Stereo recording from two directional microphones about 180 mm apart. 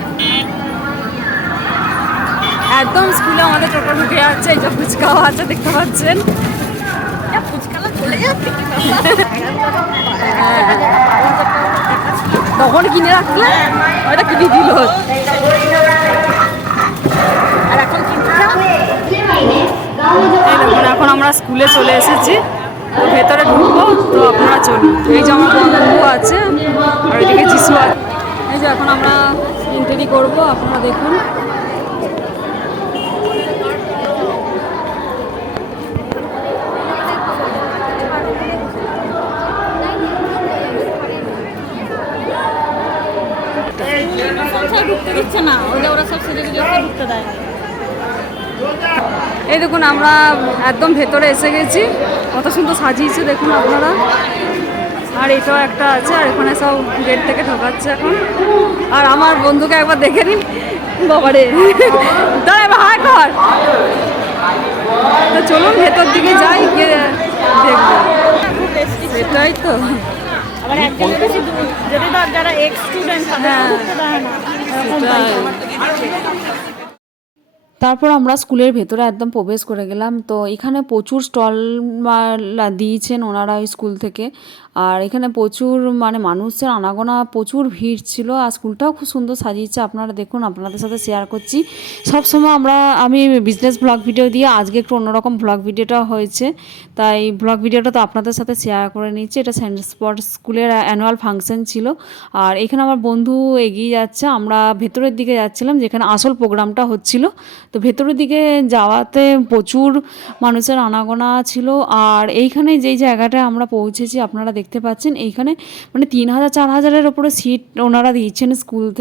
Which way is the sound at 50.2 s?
5° left (ahead or behind).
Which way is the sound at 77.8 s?
40° right (ahead or behind).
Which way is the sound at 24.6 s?
10° left (ahead or behind).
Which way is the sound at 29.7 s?
20° left (ahead or behind).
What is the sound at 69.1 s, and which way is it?
A woman's voice, 20° left (ahead or behind).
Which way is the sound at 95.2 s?
35° right (ahead or behind).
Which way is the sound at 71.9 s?
10° left (ahead or behind).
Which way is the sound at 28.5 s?
20° left (ahead or behind).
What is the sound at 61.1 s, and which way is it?
Speech, 5° right (ahead or behind).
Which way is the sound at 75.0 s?
25° left (ahead or behind).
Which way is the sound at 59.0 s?
15° left (ahead or behind).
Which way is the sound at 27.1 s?
5° left (ahead or behind).